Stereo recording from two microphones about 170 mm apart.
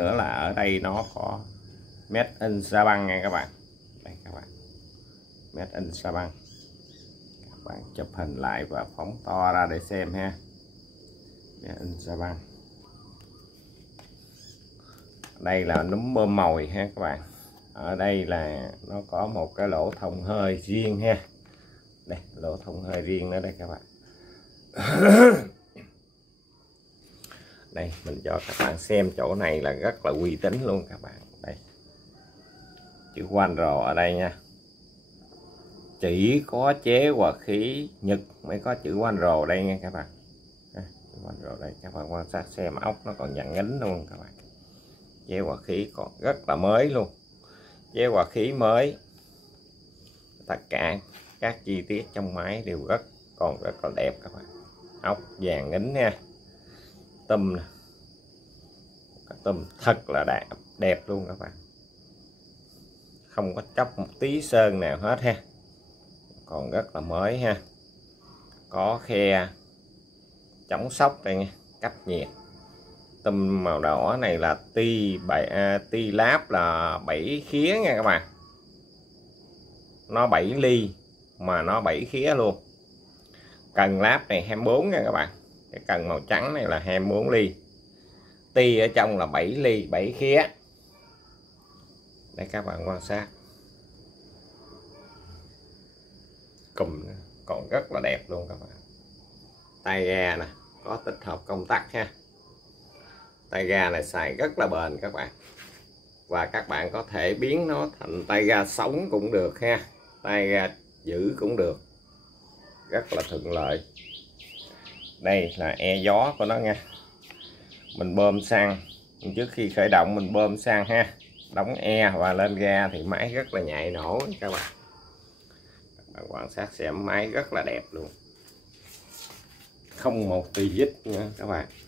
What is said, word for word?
nữa là ở đây nó có Made in Japan nha các bạn. Đây các bạn, Made in Japan. Các bạn chụp hình lại và phóng to ra để xem ha. Made in Japan. Đây là núm bơm mồi ha các bạn. Ở đây là nó có một cái lỗ thông hơi riêng ha. Đây, lỗ thông hơi riêng nữa đây các bạn. Đây mình cho các bạn xem chỗ này là rất là uy tín luôn các bạn. Đây, chữ Wanro ở đây nha. Chỉ có chế hòa khí Nhật mới có chữ Wanro đây nha các bạn. À, chữ Wanro đây, các bạn quan sát xem ốc nó còn dặn ngính luôn các bạn. Chế hòa khí còn rất là mới luôn. Chế hòa khí mới. Tất cả các chi tiết trong máy đều rất còn rất là đẹp các bạn. Ốc vàng ngính nha. Tùm nè. Cái tùm thật là đẹp, đẹp luôn các bạn. Không có chóc một tí sơn nào hết ha. Còn rất là mới ha. Có khe chống sốc đây nha, cách nhiệt. Tùm màu đỏ này là ti bảy à, ti láp là bảy khía nha các bạn. Nó bảy ly mà nó bảy khía luôn. Cần láp này hai mươi bốn nha các bạn. Cái cần màu trắng này là hai mươi bốn ly. Ti ở trong là bảy ly, bảy khía. Đây các bạn quan sát. Cùm còn rất là đẹp luôn các bạn. Tay ga nè, có tích hợp công tắc ha. Tay ga này xài rất là bền các bạn. Và các bạn có thể biến nó thành tay ga sống cũng được ha. Tay ga giữ cũng được. Rất là thuận lợi. Đây là e gió của nó nha. Mình bơm xăng. Trước khi khởi động mình bơm xăng ha. Đóng e và lên ga thì máy rất là nhạy nổ các bạn. Các bạn quan sát xem máy rất là đẹp luôn. Không một tì vít nữa các bạn.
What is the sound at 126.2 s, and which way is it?
Speech, 5° right (ahead or behind).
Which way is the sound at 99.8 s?
Centre (ahead or behind).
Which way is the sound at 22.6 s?
20° left (ahead or behind).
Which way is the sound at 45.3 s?
Centre (ahead or behind).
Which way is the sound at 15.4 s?
10° left (ahead or behind).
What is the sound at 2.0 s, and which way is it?
Speech, 10° left (ahead or behind).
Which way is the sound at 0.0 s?
10° left (ahead or behind).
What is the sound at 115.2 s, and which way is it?
Speech, 5° right (ahead or behind).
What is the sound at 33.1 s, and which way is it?
Speech, 10° right (ahead or behind).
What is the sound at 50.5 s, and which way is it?
Speech, 5° left (ahead or behind).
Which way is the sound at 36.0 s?
10° right (ahead or behind).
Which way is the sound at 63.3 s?
Centre (ahead or behind).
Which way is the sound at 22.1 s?
20° left (ahead or behind).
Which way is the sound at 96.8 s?
5° right (ahead or behind).